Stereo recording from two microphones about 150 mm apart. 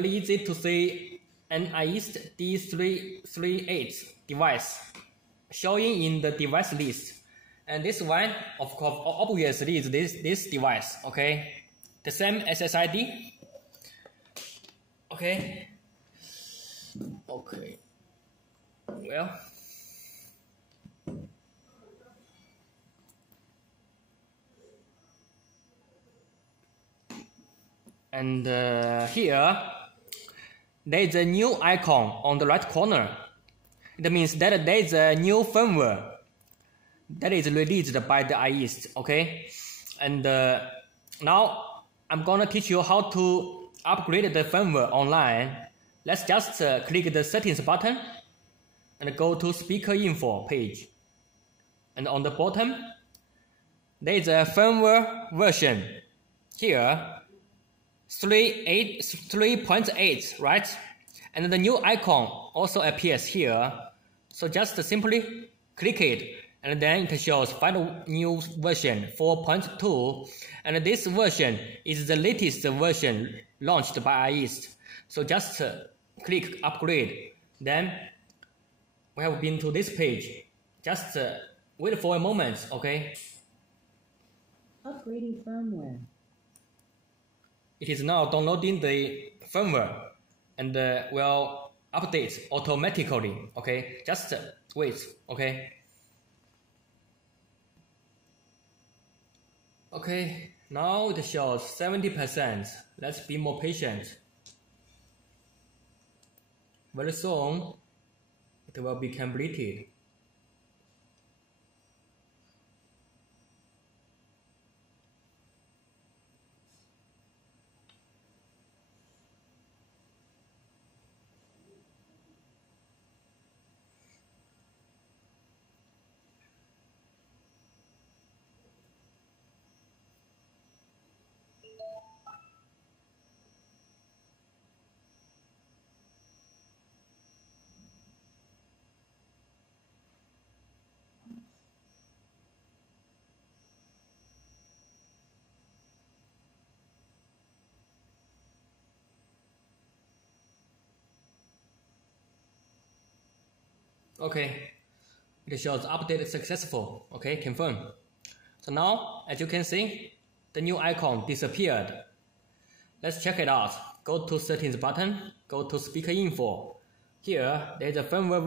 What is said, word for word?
easy to see an I E S T D three thirty-eight device showing in the device list. And this one, of course, obviously is this, this device, okay? The same S S I D, okay? Okay, well, and uh, here, there is a new icon on the right corner. It means that there is a new firmware that is released by the I E S T, okay? And uh, now I'm gonna teach you how to upgrade the firmware online. Let's just uh, click the settings button and go to speaker info page. And on the bottom, there is a firmware version. Here, three point eight, right? And the new icon also appears here. So just simply click it. And then it shows final new version four point two, and this version is the latest version launched by I E S T. So just uh, click upgrade. Then we have been to this page. Just uh, wait for a moment, okay? Upgrading firmware. It is now downloading the firmware and uh, will update automatically, okay? Just uh, wait, okay? Okay, now it shows seventy percent. Let's be more patient. Very soon, it will be completed. Okay, it shows update successful. Okay, confirm. So now, as you can see, the new icon disappeared. Let's check it out. Go to settings button, go to speaker info. Here, there is a firmware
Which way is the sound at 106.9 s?
70° right (ahead or behind).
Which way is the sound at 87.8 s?
90° right.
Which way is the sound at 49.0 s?
70° right (ahead or behind).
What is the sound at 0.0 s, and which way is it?
Speech, 70° right (ahead or behind).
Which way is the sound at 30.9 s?
75° right (ahead or behind).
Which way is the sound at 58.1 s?
90° right.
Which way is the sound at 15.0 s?
65° right (ahead or behind).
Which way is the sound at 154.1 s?
90° right.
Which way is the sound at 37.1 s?
75° right (ahead or behind).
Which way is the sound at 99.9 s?
90° right.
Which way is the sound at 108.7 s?
70° right (ahead or behind).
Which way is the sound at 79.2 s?
70° right (ahead or behind).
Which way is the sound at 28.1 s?
80° right.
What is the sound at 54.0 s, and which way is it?
A man's voice, 75° right (ahead or behind).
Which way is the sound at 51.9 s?
70° right (ahead or behind).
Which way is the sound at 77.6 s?
80° right.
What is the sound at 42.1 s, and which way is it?
A man's voice, 75° right (ahead or behind).